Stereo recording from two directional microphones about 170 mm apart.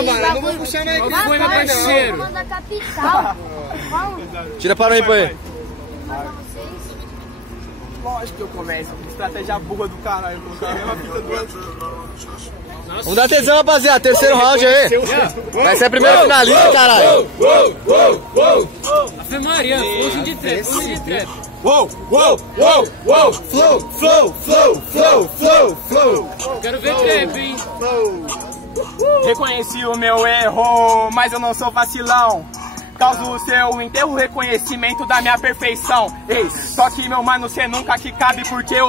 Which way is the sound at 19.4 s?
90° left.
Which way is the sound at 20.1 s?
90° left.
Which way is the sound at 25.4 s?
80° left.